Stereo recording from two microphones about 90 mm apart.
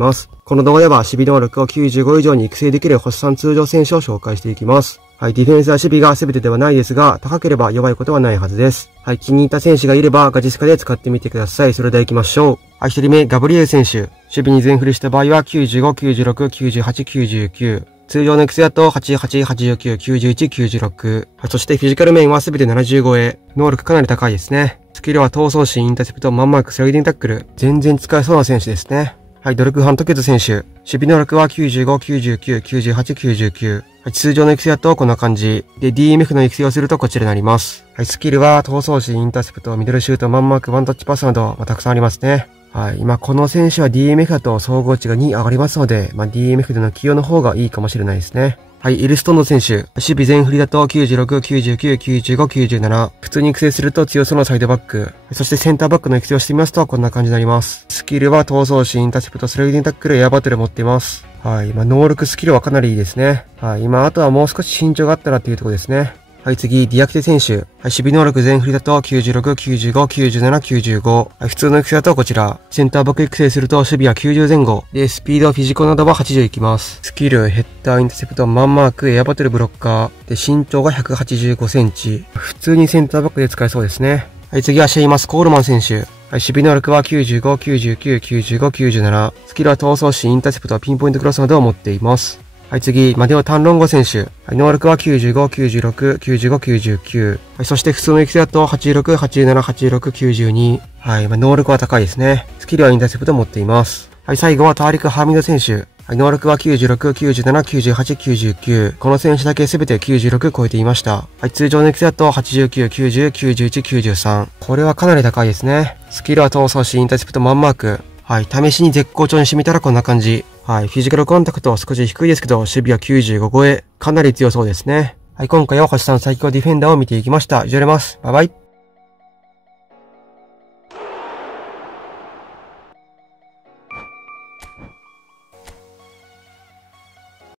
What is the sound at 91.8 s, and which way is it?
Speech, 10° right (ahead or behind).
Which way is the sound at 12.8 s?
5° right (ahead or behind).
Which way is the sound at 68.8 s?
15° right (ahead or behind).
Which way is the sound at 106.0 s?
Centre (ahead or behind).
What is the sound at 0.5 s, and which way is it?
Speech, 40° right (ahead or behind).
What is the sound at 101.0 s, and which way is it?
Speech, 10° right (ahead or behind).